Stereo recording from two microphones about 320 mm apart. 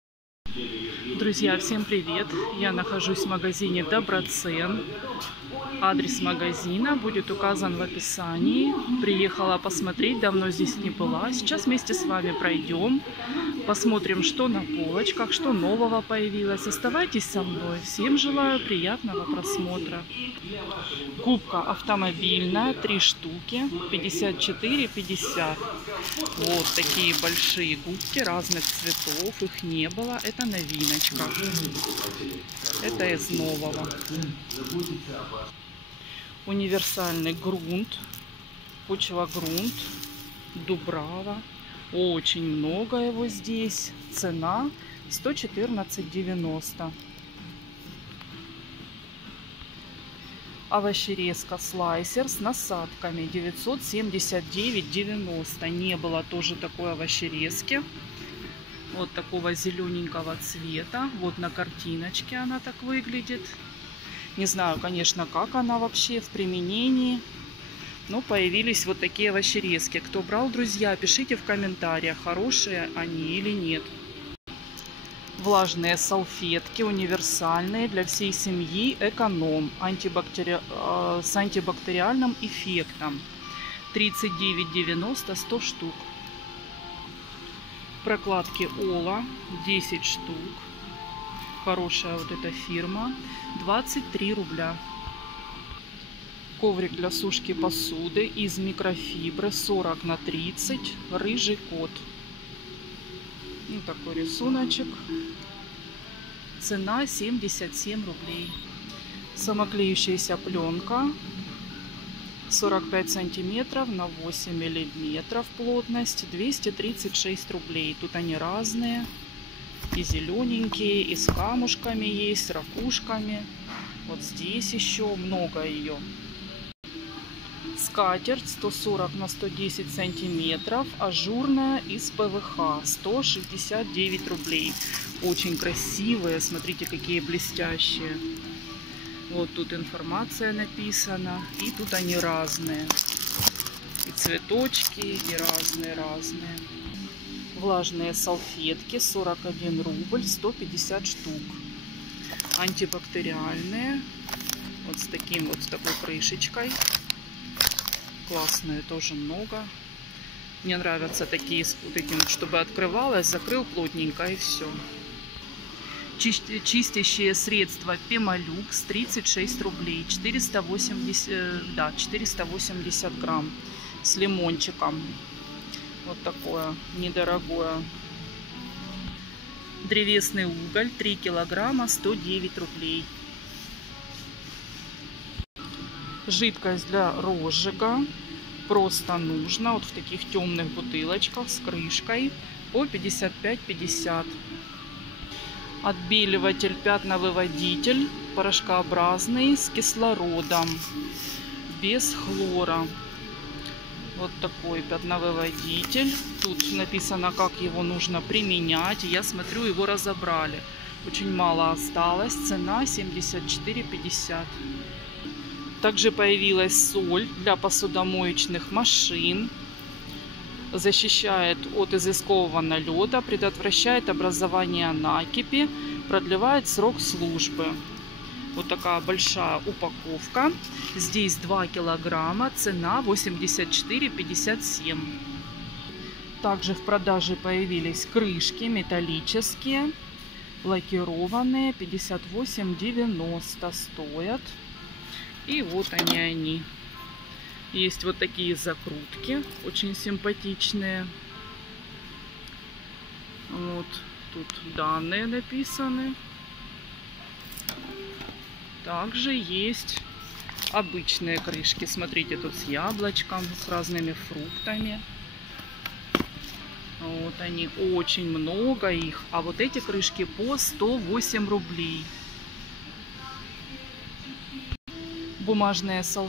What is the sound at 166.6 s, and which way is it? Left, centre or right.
Speech, left.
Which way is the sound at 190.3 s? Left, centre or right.
Left.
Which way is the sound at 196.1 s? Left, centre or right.
Left.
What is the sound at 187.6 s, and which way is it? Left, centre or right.
Speech, left.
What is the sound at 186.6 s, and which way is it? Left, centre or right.
Speech, left.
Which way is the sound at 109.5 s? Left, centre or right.
Left.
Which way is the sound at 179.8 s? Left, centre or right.
Left.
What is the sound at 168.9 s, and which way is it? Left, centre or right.
Speech, left.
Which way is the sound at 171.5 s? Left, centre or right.
Left.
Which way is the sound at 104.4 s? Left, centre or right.
Left.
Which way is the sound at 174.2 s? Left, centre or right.
Left.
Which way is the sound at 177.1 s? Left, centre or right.
Left.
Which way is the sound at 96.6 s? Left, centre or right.
Left.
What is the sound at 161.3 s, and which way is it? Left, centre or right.
Speech, left.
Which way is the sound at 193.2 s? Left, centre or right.
Left.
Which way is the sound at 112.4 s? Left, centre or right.
Left.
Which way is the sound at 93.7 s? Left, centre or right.
Left.